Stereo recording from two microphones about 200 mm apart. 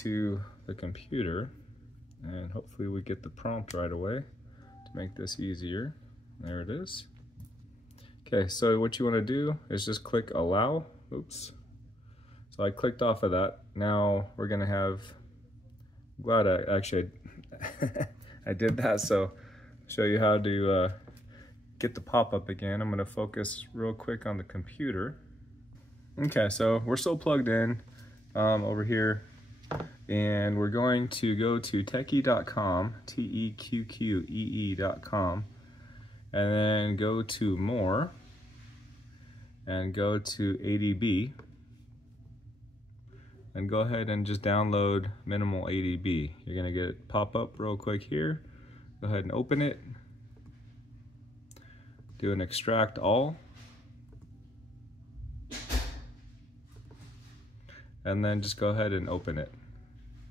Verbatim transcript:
to the computer, and hopefully we get the prompt right away to make this easier. There it is. Okay, so what you want to do is just click allow. Oops. So I clicked off of that. Now we're gonna have, I'm glad I actually I did that, so I'll show you how to uh, get the pop-up again. I'm gonna focus real quick on the computer. Okay, so we're still plugged in um, over here, and we're going to go to tequee dot com, T E Q Q E E dot com, and then go to more, and go to A D B, and go ahead and just download Minimal A D B. You're gonna get it pop up real quick here. Go ahead and open it. Do an extract all. And then just go ahead and open it.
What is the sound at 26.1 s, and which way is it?
Speech, 10° left (ahead or behind).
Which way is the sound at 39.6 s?
25° left (ahead or behind).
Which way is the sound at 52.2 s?
30° left (ahead or behind).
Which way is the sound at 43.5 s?
30° left (ahead or behind).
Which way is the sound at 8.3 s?
20° left (ahead or behind).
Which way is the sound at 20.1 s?
25° left (ahead or behind).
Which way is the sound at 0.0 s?
15° left (ahead or behind).